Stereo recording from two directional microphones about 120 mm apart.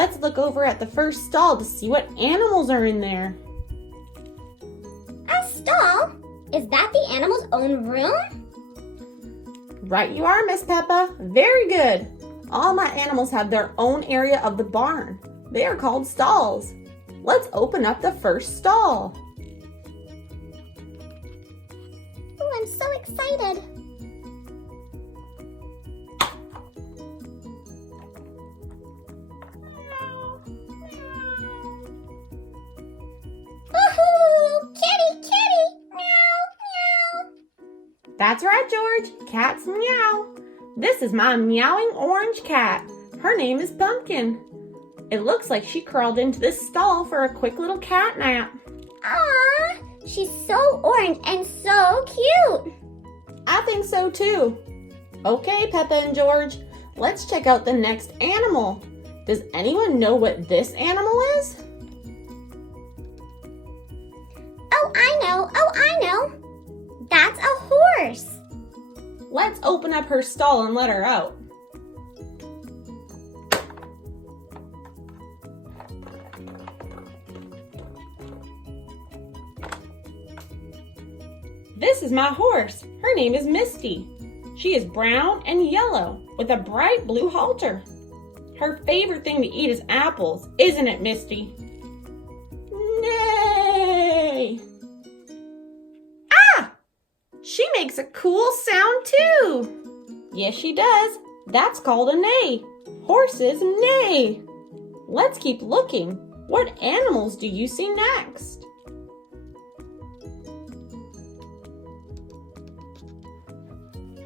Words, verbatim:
Let's look over at the first stall to see what animals are in there. A stall? Is that the animal's own room? Right you are, Miss Peppa. Very good. All my animals have their own area of the barn. They are called stalls. Let's open up the first stall. Oh, I'm so excited. Woohoo! Kitty, kitty! Meow, meow. That's right, George. Cats meow. This is my meowing orange cat. Her name is Pumpkin. It looks like she crawled into this stall for a quick little cat nap. Aww, she's so orange and so cute. I think so too. Okay, Peppa and George, let's check out the next animal. Does anyone know what this animal is? Oh, I know. Oh, I know. That's a horse. Let's open up her stall and let her out. This is my horse. Her name is Misty. She is brown and yellow with a bright blue halter. Her favorite thing to eat is apples, isn't it, Misty? Nay! Ah! She makes a cool sound too. Yes, she does. That's called a neigh. Horses neigh. Let's keep looking. What animals do you see next?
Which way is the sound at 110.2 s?
Centre (ahead or behind).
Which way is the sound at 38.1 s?
25° left (ahead or behind).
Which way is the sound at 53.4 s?
30° left (ahead or behind).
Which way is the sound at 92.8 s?
35° left (ahead or behind).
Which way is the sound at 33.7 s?
40° left (ahead or behind).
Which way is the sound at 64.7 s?
Centre (ahead or behind).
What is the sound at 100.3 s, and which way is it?
Speech, 45° left (ahead or behind).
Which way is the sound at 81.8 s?
55° left (ahead or behind).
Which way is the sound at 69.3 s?
40° left (ahead or behind).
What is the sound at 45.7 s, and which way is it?
A child's voice, 15° left (ahead or behind).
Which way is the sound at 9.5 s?
20° left (ahead or behind).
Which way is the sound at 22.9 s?
35° left (ahead or behind).